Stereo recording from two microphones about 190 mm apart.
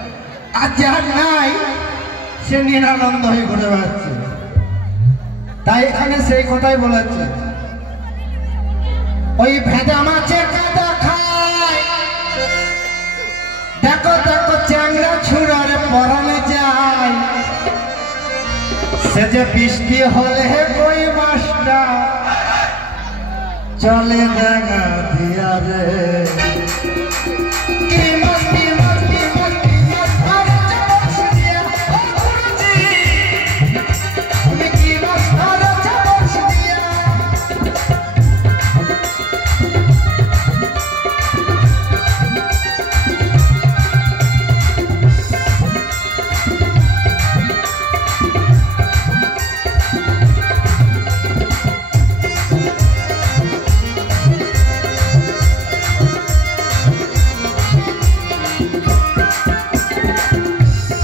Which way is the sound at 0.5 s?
50° right (ahead or behind).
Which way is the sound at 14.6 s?
40° right (ahead or behind).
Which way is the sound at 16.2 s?
40° right (ahead or behind).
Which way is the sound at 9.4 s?
40° right (ahead or behind).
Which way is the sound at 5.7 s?
40° right (ahead or behind).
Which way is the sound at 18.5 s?
40° right (ahead or behind).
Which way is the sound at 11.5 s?
40° right (ahead or behind).